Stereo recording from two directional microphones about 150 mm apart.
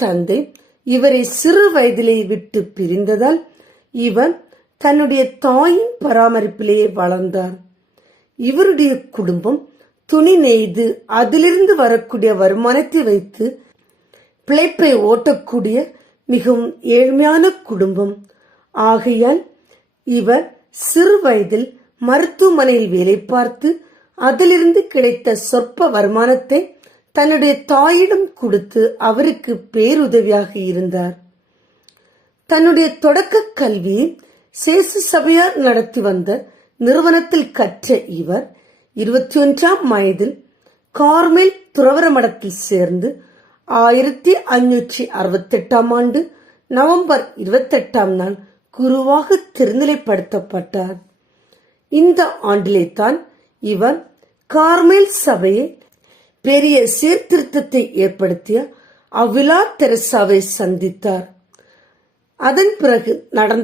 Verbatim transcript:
தந்தை இவரை சிறு வயதிலே விட்டு பிரிந்ததால் இவர் தன்னுடைய தாயின் பராமரிப்பிலேயே வளர்ந்தார். இவருடைய குடும்பம் துணி நெய்து அதிலிருந்து வரக்கூடிய வருமானத்தை வைத்து பிழைப்பை ஓட்டக்கூடிய மிகவும் ஏழ்மையான குடும்பம். ஆகையால் இவர் சிறு வயதில் மருத்துவமனையில் வேலை பார்த்து அதிலிருந்து கிடைத்த சொற்ப வருமானத்தை தன்னுடைய தாயிடம் கொடுத்து அவருக்கு பேருதவியாக இருந்தார். தன்னுடைய தொடக்க கல்வியை சேசு சபையார் நடத்தி வந்த நிறுவனத்தில் கற்ற இவர் இருபத்தி ஒன்றாம் வயதில் கார்மேல் துறவர மடத்தில் சேர்ந்து ஆயிரத்தி ஐநூற்றி அறுபத்தி எட்டாம் ஆண்டு நவம்பர் இருபத்தி எட்டாம் நாள் குருவாக திருநிலைப்படுத்தப்பட்டார். இந்த ஆண்டிலே தான் இவர் கார்மேல் சபையை பெரிய சீர்திருத்தத்தை ஏற்படுத்திய அவ்விலா தெரசாவை சந்தித்தார். அதன் பிறகு நடந்த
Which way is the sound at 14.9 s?
15° right (ahead or behind).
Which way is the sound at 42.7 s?
15° right (ahead or behind).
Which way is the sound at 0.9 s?
20° right (ahead or behind).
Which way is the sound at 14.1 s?
20° right (ahead or behind).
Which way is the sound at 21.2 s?
20° right (ahead or behind).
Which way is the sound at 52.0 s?
15° right (ahead or behind).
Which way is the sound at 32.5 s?
20° right (ahead or behind).